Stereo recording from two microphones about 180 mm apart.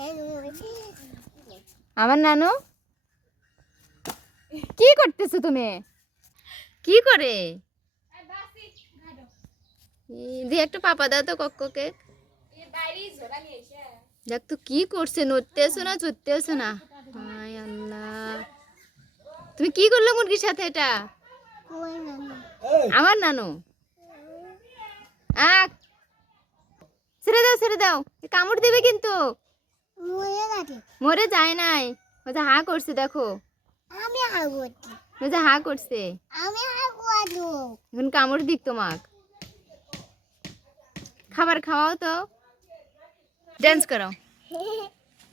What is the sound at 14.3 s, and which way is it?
A woman's voice, centre (ahead or behind).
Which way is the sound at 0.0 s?
35° left (ahead or behind).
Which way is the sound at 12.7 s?
50° right (ahead or behind).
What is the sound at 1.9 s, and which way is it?
Speech, 10° left (ahead or behind).